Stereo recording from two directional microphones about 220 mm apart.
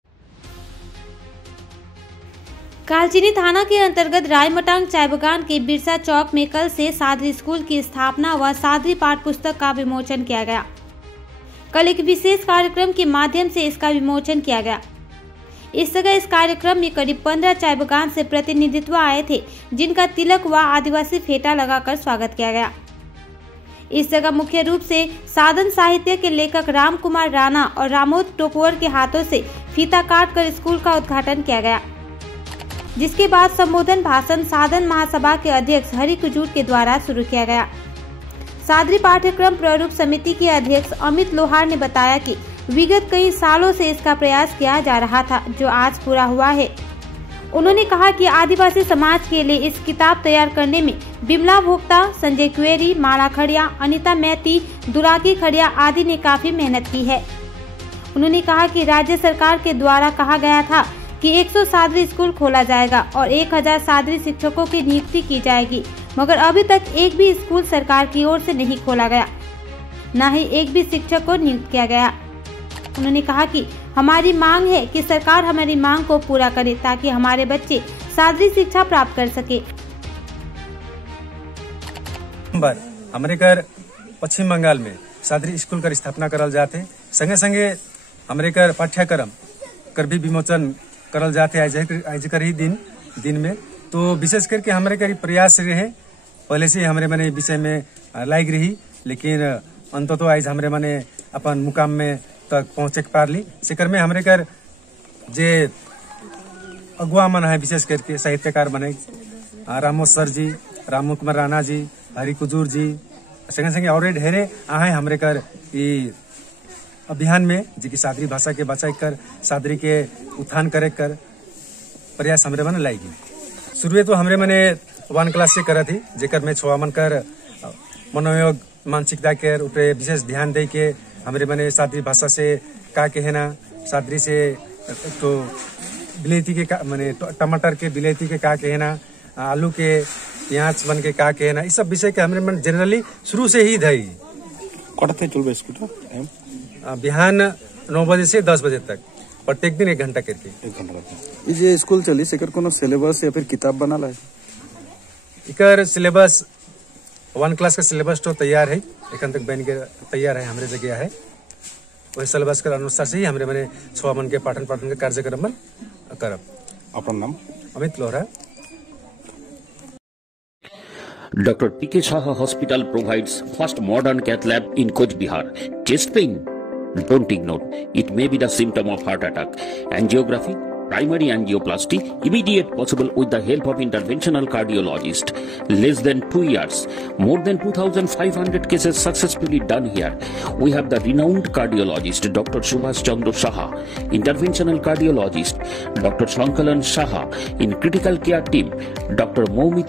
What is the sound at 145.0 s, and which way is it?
Speech, 35° right (ahead or behind).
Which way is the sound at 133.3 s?
5° left (ahead or behind).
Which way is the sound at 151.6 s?
10° left (ahead or behind).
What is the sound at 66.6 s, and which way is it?
A woman's voice, 10° left (ahead or behind).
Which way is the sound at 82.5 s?
10° left (ahead or behind).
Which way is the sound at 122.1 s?
5° left (ahead or behind).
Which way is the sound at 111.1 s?
10° left (ahead or behind).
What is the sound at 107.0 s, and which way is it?
A man's voice, 10° left (ahead or behind).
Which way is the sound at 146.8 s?
Centre (ahead or behind).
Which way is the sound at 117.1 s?
10° left (ahead or behind).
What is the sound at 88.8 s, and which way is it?
A man's voice, 5° left (ahead or behind).